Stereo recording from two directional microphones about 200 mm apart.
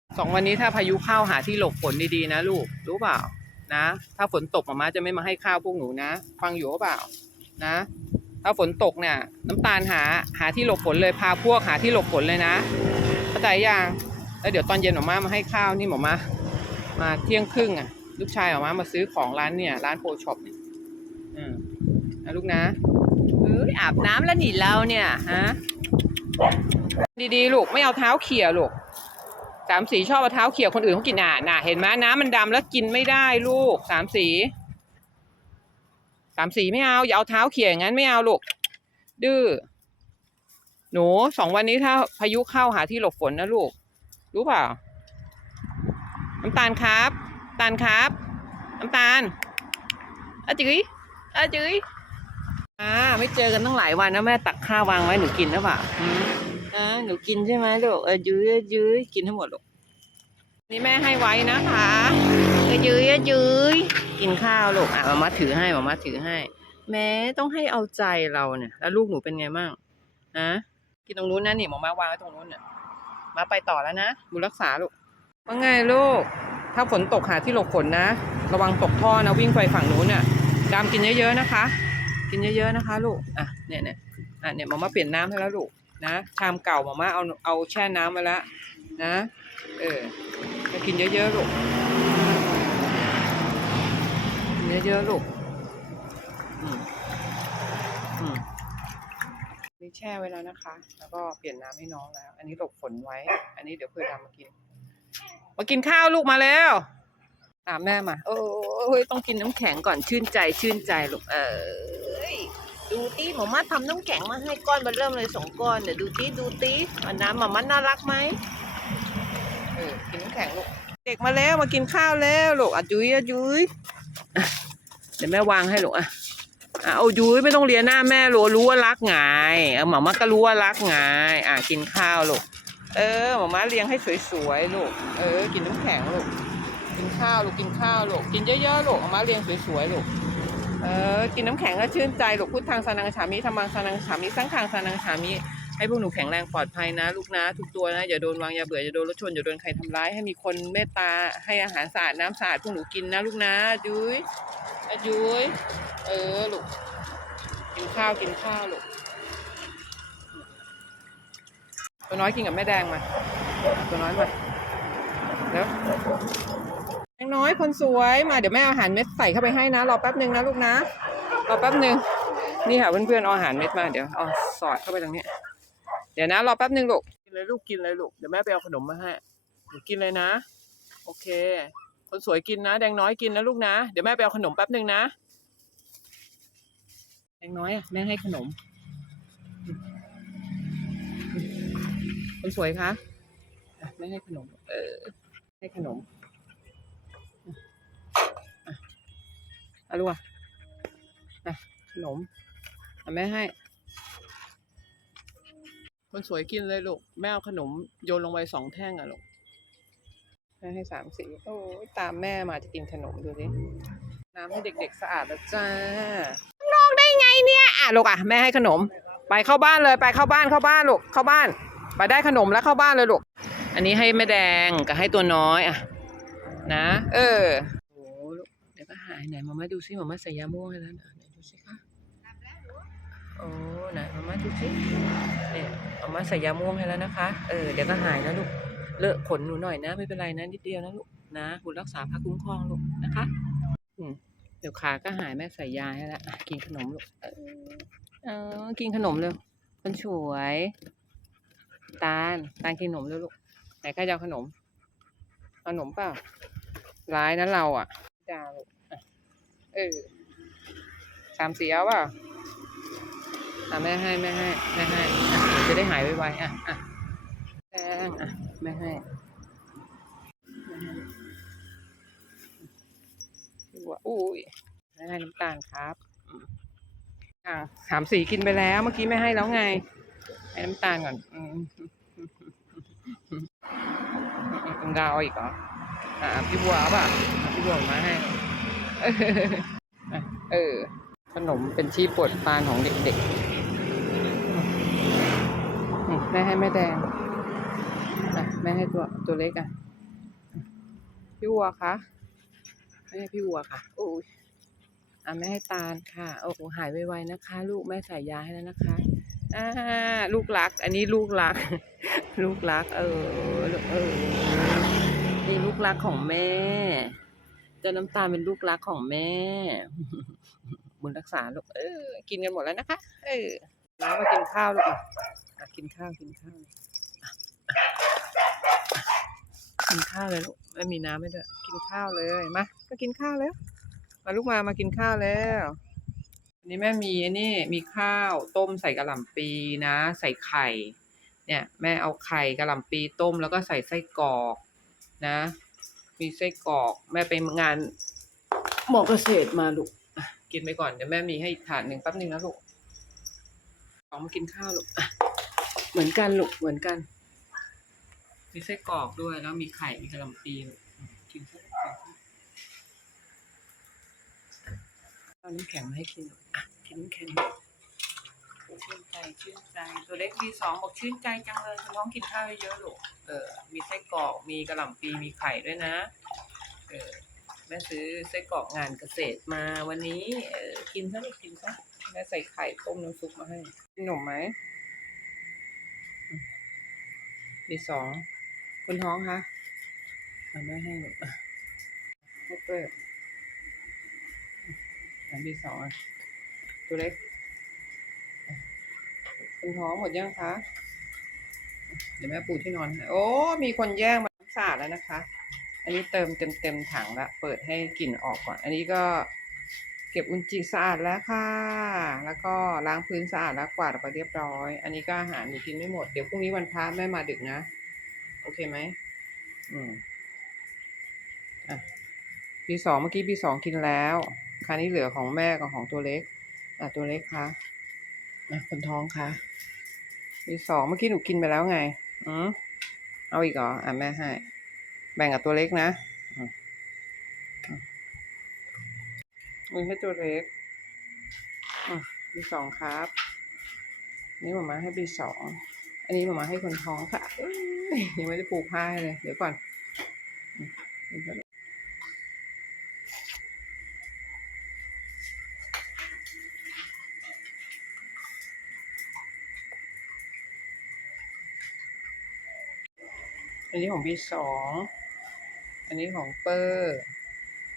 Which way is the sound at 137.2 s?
20° left (ahead or behind).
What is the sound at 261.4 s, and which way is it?
Speech, 10° right (ahead or behind).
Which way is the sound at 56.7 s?
20° right (ahead or behind).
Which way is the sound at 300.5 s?
10° left (ahead or behind).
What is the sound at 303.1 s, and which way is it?
Speech, 15° left (ahead or behind).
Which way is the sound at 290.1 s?
15° right (ahead or behind).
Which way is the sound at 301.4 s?
10° left (ahead or behind).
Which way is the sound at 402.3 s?
Centre (ahead or behind).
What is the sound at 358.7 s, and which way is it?
Speech, centre (ahead or behind).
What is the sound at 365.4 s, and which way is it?
Speech, 5° right (ahead or behind).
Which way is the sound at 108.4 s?
5° right (ahead or behind).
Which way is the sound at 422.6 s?
5° left (ahead or behind).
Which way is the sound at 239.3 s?
10° right (ahead or behind).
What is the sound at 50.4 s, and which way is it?
Speech, centre (ahead or behind).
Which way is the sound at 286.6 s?
50° right (ahead or behind).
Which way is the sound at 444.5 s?
15° left (ahead or behind).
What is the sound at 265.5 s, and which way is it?
Speech, 5° right (ahead or behind).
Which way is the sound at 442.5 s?
5° left (ahead or behind).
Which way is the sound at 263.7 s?
5° right (ahead or behind).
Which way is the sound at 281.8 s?
5° right (ahead or behind).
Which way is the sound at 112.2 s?
5° right (ahead or behind).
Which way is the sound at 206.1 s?
60° left (ahead or behind).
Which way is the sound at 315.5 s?
15° right (ahead or behind).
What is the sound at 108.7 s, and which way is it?
Speech, 25° right (ahead or behind).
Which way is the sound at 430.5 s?
10° left (ahead or behind).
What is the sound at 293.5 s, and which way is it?
Vehicle, 45° right (ahead or behind).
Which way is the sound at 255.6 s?
5° right (ahead or behind).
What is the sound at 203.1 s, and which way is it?
Speech, 5° right (ahead or behind).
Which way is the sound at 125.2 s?
5° right (ahead or behind).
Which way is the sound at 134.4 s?
15° left (ahead or behind).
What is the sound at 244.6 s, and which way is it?
Speech, 5° right (ahead or behind).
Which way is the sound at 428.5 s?
5° right (ahead or behind).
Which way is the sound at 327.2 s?
Centre (ahead or behind).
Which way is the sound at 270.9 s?
15° right (ahead or behind).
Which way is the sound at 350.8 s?
5° left (ahead or behind).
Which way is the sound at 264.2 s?
35° right (ahead or behind).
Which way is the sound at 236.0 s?
Centre (ahead or behind).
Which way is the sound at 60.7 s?
10° left (ahead or behind).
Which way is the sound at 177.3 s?
50° left (ahead or behind).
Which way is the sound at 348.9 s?
20° left (ahead or behind).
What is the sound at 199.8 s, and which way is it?
Speech, 5° right (ahead or behind).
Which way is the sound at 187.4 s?
30° right (ahead or behind).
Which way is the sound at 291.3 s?
20° left (ahead or behind).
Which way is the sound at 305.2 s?
10° left (ahead or behind).